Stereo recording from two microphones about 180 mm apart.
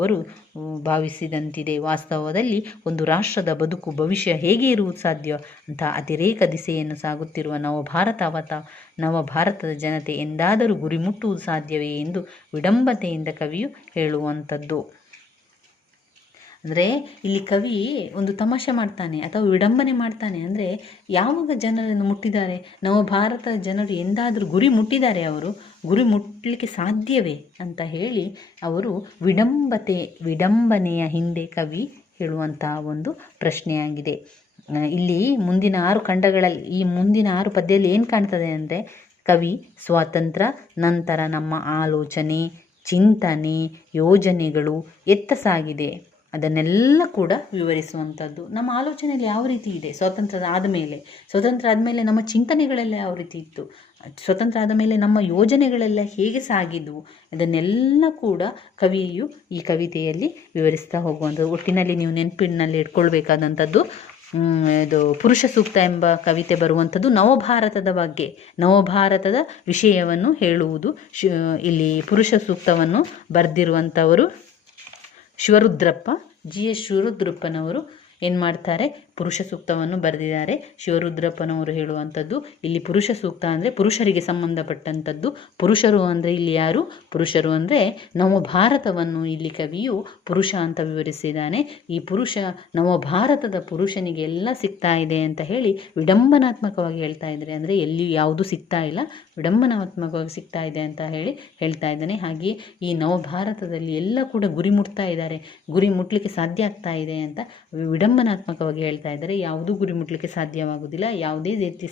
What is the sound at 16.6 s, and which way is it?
Speech, 25° left (ahead or behind).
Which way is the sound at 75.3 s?
40° left (ahead or behind).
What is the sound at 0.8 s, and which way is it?
A woman's voice, 10° left (ahead or behind).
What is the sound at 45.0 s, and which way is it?
A woman's voice, 15° left (ahead or behind).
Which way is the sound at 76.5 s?
25° left (ahead or behind).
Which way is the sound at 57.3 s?
30° left (ahead or behind).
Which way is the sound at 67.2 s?
35° left (ahead or behind).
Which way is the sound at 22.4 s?
30° left (ahead or behind).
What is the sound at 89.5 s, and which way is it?
Speech, 25° left (ahead or behind).